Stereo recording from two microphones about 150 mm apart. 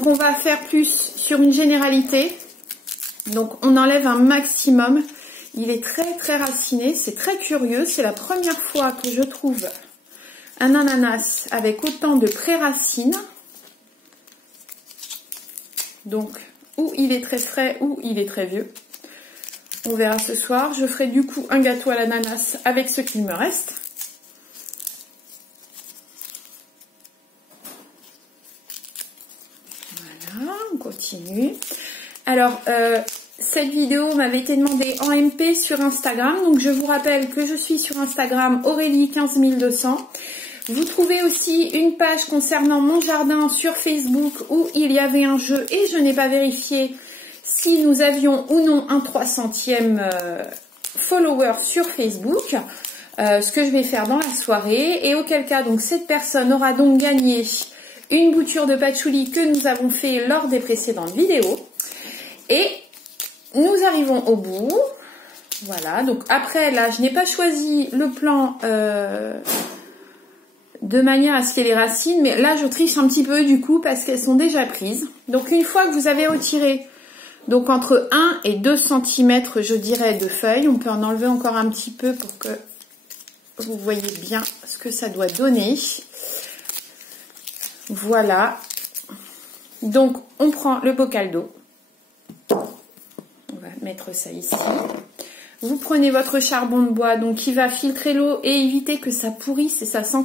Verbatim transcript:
On va faire plus sur une généralité. Donc on enlève un maximum. Il est très très raciné, c'est très curieux. C'est la première fois que je trouve un ananas avec autant de pré-racines. Donc ou il est très frais ou il est très vieux. On verra ce soir. Je ferai du coup un gâteau à l'ananas avec ce qu'il me reste. Voilà, on continue. Alors, euh, cette vidéo m'avait été demandée en M P sur Instagram. Donc, je vous rappelle que je suis sur Instagram Aurélie quinze mille deux cents. Vous trouvez aussi une page concernant mon jardin sur Facebook où il y avait un jeu et je n'ai pas vérifié si nous avions ou non un trois centième euh, follower sur Facebook. Euh, ce que je vais faire dans la soirée. Et auquel cas, donc cette personne aura donc gagné une bouture de patchouli que nous avons fait lors des précédentes vidéos. Et nous arrivons au bout. Voilà, donc après là, je n'ai pas choisi le plan euh, de manière à ce qu'il y ait les racines, mais là je triche un petit peu du coup parce qu'elles sont déjà prises. Donc une fois que vous avez retiré donc entre un et deux centimètres, je dirais, de feuilles, on peut en enlever encore un petit peu pour que vous voyez bien ce que ça doit donner. Voilà. Donc on prend le bocal d'eau. On va mettre ça ici. Vous prenez votre charbon de bois donc qui va filtrer l'eau et éviter que ça pourrisse et ça sent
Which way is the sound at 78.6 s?
10° left (ahead or behind).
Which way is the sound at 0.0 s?
15° right (ahead or behind).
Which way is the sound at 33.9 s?
15° right (ahead or behind).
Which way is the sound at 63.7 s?
15° right (ahead or behind).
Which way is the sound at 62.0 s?
15° right (ahead or behind).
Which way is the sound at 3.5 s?
10° right (ahead or behind).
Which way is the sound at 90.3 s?
15° right (ahead or behind).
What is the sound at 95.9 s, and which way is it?
A woman's voice, 15° right (ahead or behind).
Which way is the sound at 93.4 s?
15° right (ahead or behind).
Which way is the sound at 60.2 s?
15° right (ahead or behind).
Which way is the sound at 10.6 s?
10° right (ahead or behind).